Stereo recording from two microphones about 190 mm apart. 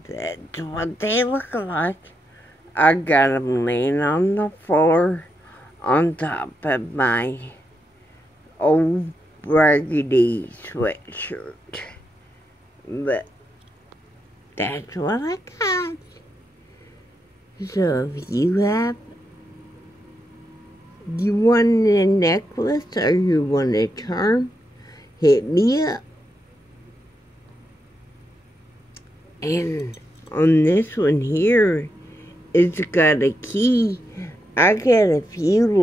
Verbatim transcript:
That's what they look like. I got them laying on the floor on top of my old raggedy sweatshirt. But that's what I got. So if you have, you want a necklace or you want a charm, hit me up. And on this one here, it's got a key. I got a few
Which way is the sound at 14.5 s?
10° left (ahead or behind).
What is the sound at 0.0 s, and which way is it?
Speech, 15° left (ahead or behind).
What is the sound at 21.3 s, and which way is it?
Speech, 15° left (ahead or behind).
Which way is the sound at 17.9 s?
15° left (ahead or behind).